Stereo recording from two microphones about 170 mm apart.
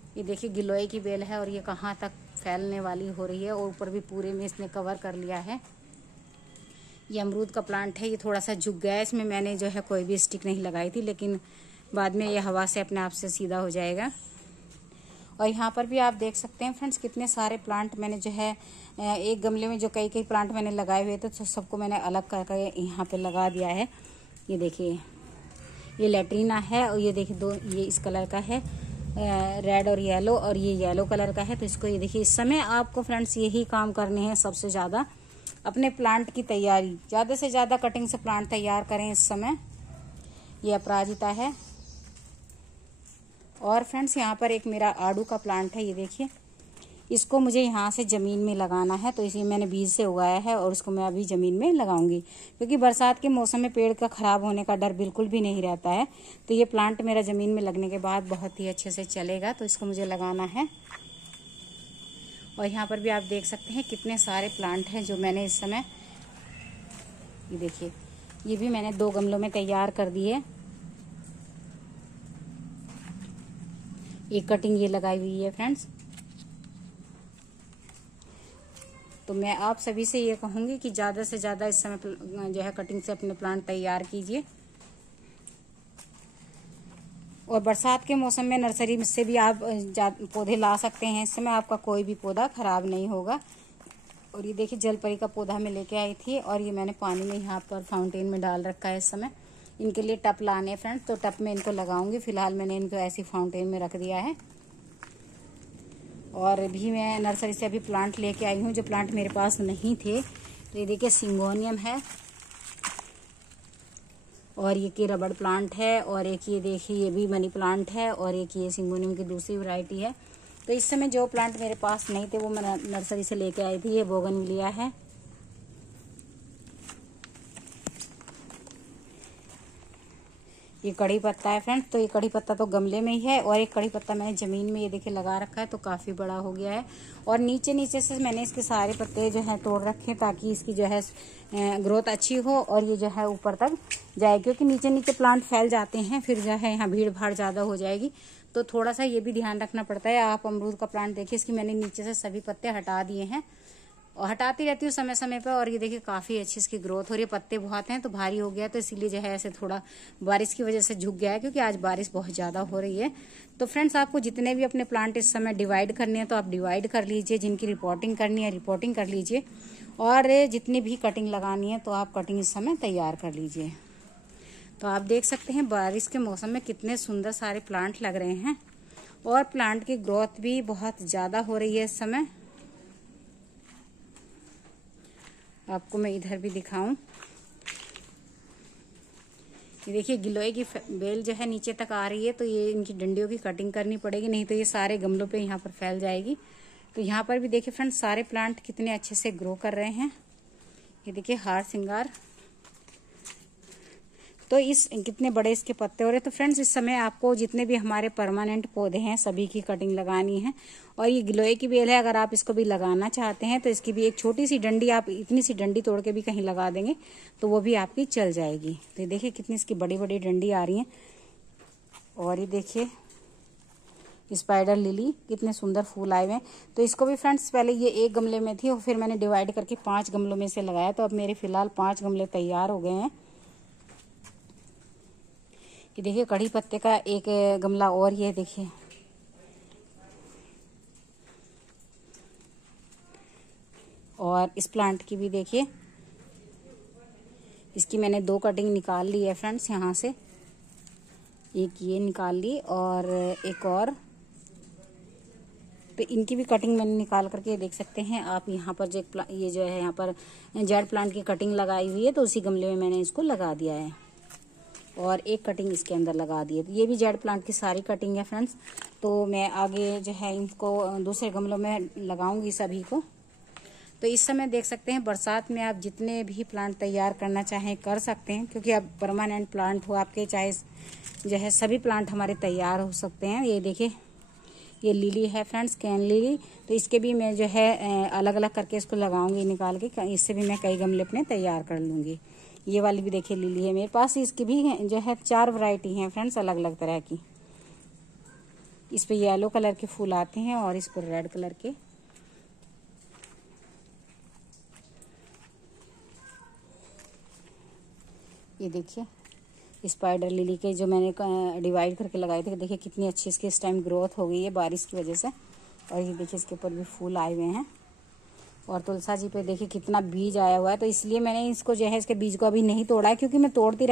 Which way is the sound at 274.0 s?
Centre (ahead or behind).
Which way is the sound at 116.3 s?
Centre (ahead or behind).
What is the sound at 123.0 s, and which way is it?
Speech, 20° left (ahead or behind).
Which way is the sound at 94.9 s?
30° left (ahead or behind).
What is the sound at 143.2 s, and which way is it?
A woman's voice, 10° right (ahead or behind).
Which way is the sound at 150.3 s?
25° left (ahead or behind).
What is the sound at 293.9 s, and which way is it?
A woman's voice, 35° left (ahead or behind).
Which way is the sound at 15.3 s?
Centre (ahead or behind).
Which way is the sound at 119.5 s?
30° left (ahead or behind).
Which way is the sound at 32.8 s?
25° left (ahead or behind).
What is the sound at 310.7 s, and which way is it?
A woman's voice, 40° left (ahead or behind).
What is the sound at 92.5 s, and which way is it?
Speech, 25° left (ahead or behind).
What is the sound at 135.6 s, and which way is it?
A woman's voice, 5° right (ahead or behind).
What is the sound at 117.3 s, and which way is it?
Speech, 25° left (ahead or behind).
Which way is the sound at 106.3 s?
30° left (ahead or behind).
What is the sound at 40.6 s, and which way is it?
A woman's voice, centre (ahead or behind).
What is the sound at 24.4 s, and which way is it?
Speech, 35° left (ahead or behind).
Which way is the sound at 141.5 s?
5° right (ahead or behind).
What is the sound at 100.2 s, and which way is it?
Speech, 30° left (ahead or behind).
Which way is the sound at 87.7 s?
Centre (ahead or behind).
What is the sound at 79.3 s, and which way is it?
A woman's voice, 5° right (ahead or behind).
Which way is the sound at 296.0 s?
40° left (ahead or behind).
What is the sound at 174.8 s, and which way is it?
A woman's voice, 5° left (ahead or behind).